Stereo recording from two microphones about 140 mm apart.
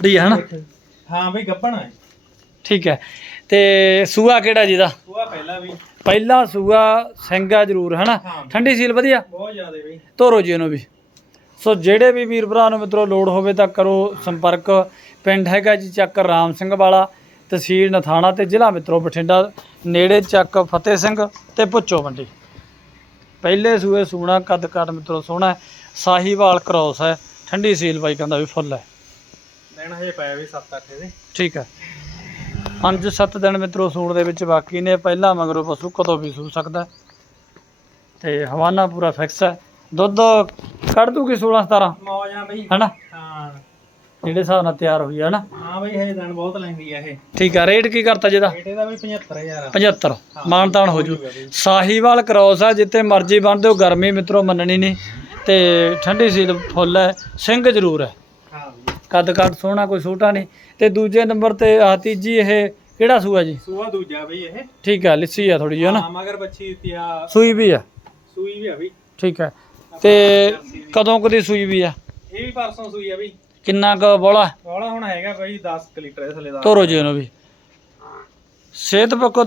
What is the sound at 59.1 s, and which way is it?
Speech, 10° right (ahead or behind).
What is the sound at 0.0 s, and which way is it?
Speech, 5° right (ahead or behind).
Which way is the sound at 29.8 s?
20° right (ahead or behind).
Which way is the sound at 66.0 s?
25° left (ahead or behind).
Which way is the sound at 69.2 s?
5° left (ahead or behind).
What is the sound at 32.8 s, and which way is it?
Speech, 10° right (ahead or behind).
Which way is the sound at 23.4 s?
10° right (ahead or behind).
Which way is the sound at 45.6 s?
30° left (ahead or behind).